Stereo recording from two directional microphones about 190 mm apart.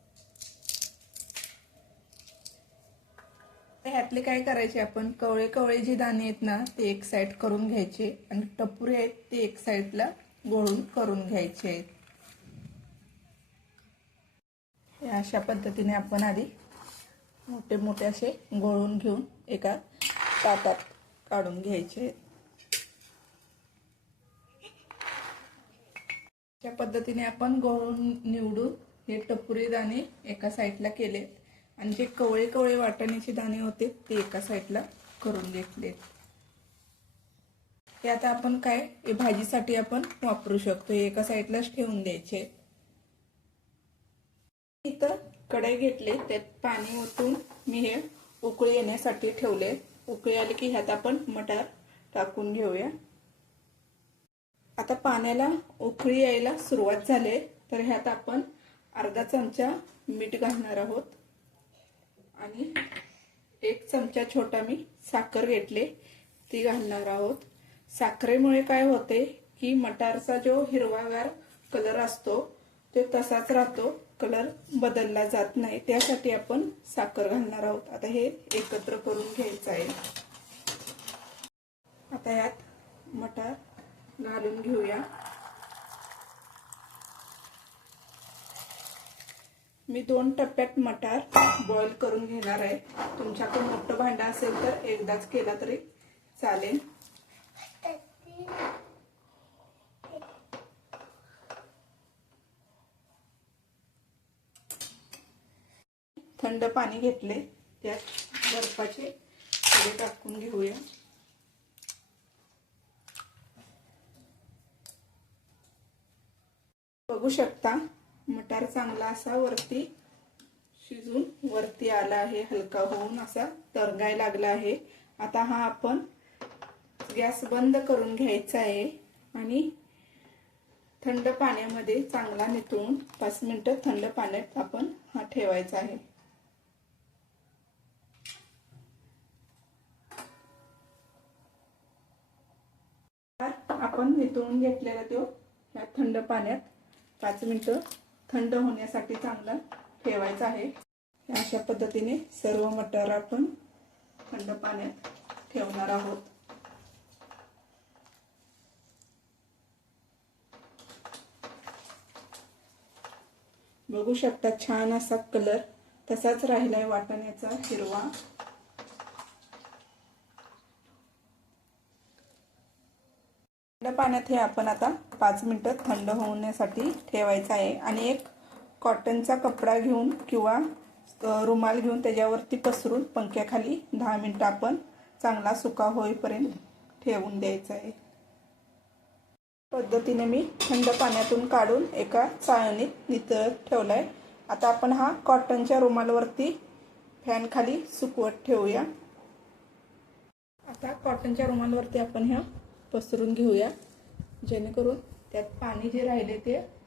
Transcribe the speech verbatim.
ह्यातले काय करायचे, आपण कवळे कवळे जे दाणे आहेत ना ते एक साईड करून घ्यायचे आणि टपुरे आहेत ते एक साईडला गोळून करून घ्यायचे आहेत. अशा पद्धतीने आपण आधी मोठे मोठे असे गोळून घेऊन एका ताटात काढून घ्यायचे आहेत. अशा पद्धतीने आपण गोळून निवडून हे टपुरे दाणे एका साईडला केले आणि जे कवळे कवळे वाटाण्याचे दाणे होते ते एका साईडला करून घेतले. हे आता आपण काय भाजीसाठी आपण वापरू शकतो, हे एका साईडलाच ठेवून द्यायचे. इथं कढई घेतले, त्यात पाणी ओतून मी हे उकळी येण्यासाठी ठेवले. उकळी आली की ह्यात आपण मटार टाकून घेऊया. आता पाण्याला उकळी यायला सुरुवात झाली तर ह्यात आपण अर्धा चमचा मीठ घालणार आहोत आणि एक चमचा छोटा मी साखर घेतले ती घालणार आहोत. साखरेमुळे काय होते की मटारचा जो हिरवागार कलर असतो ते तसाच राहतो, कलर बदलला जात नाही, त्यासाठी आपण साखर घालणार आहोत. आता हे एकत्र करून घ्यायचं आहे. आता यात मटार घालून घेऊया. मी दोन टप्प्यात मटार बॉईल करून घेणार आहे. तुमच्याकडे मोठं भांडं असेल तर एकदाच केला तरी चालेल. थंड पाणी घेतले, त्यात बर्फाचे थोडे टाकून घेऊया. बघू शकता मटार चांगला असा वरती शिजून वरती आला आहे, हलका होऊन असा तरंगायला लागला आहे. आता हा आपण गॅस बंद करून घ्यायचा आहे आणि थंड पाण्यामध्ये चांगला नितळून पाच मिनिटं थंड पाण्यात आपण हा ठेवायचा आहे. आपण नितळून घेतलेला तो ह्या थंड पाण्यात पाच मिनिटं थंड होण्यासाठी चांगला ठेवायचा आहे. अशा पद्धतीने सर्व मटार आपण थंड पाण्यात ठेवणार आहोत. बघू शकता छान असा कलर तसाच राहिलाय वाटाण्याचा हिरवा. थंड पाण्यात हे आपण आता पाच मिनिटं थंड होण्यासाठी ठेवायचं आहे आणि एक कॉटनचा कपडा घेऊन किंवा रुमाल घेऊन त्याच्यावरती पसरून पंख्याखाली दहा मिनिटं आपण चांगला सुका होईपर्यंत ठेवून द्यायचा आहे. पद्धतीने मी थंड पाण्यातून काढून एका चाळणीत नितळत ठेवलाय. आता आपण हा कॉटनच्या रुमालवरती फॅन खाली सुकवत ठेवूया. आता कॉटनच्या रुमालवरती आपण ह्या पसरून घेऊया जेणेकरून त्यात पाणी जे राहिले ते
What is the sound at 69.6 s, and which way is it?
Speech, 40° left (ahead or behind).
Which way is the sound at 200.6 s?
45° left (ahead or behind).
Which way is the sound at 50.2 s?
30° left (ahead or behind).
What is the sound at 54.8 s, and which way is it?
Speech, 20° left (ahead or behind).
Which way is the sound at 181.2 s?
Centre (ahead or behind).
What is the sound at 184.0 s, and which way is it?
A woman's voice, centre (ahead or behind).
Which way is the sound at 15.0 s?
45° left (ahead or behind).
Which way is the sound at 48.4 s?
20° left (ahead or behind).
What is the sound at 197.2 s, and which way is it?
A woman's voice, 5° right (ahead or behind).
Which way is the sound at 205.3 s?
45° left (ahead or behind).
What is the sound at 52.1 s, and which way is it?
Speech, 20° left (ahead or behind).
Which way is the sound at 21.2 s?
35° left (ahead or behind).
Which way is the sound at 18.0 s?
45° left (ahead or behind).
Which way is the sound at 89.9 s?
40° left (ahead or behind).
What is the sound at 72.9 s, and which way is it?
Speech, 50° left (ahead or behind).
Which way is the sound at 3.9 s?
50° left (ahead or behind).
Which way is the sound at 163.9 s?
30° right (ahead or behind).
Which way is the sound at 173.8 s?
Centre (ahead or behind).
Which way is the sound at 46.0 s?
50° left (ahead or behind).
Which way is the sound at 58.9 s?
45° left (ahead or behind).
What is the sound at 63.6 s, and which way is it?
A woman's voice, 50° left (ahead or behind).